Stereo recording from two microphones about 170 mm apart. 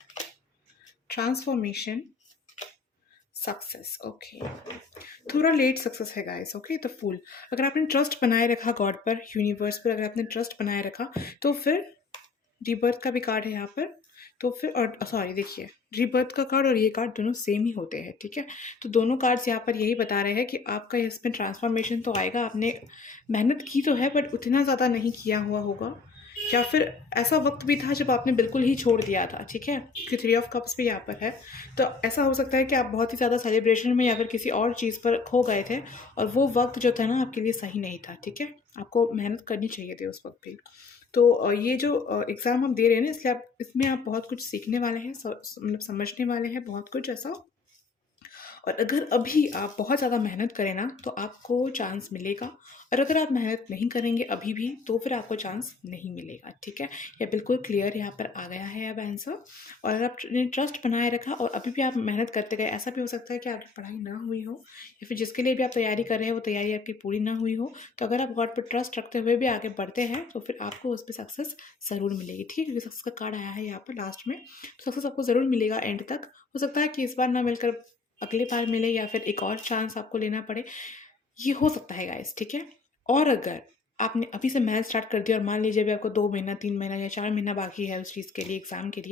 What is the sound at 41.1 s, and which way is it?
Speech, 60° left (ahead or behind).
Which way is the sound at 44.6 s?
55° left (ahead or behind).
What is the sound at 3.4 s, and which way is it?
Speech, 65° left (ahead or behind).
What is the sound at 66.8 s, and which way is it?
Speech, 50° left (ahead or behind).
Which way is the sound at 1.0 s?
70° left (ahead or behind).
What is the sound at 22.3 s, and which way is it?
A woman's voice, 50° left (ahead or behind).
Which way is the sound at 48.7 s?
55° left (ahead or behind).